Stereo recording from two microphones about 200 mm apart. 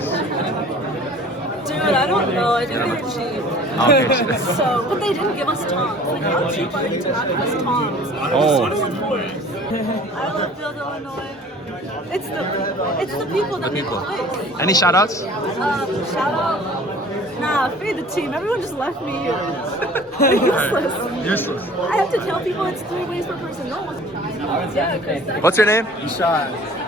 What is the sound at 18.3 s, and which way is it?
A man's voice, 10° left (ahead or behind).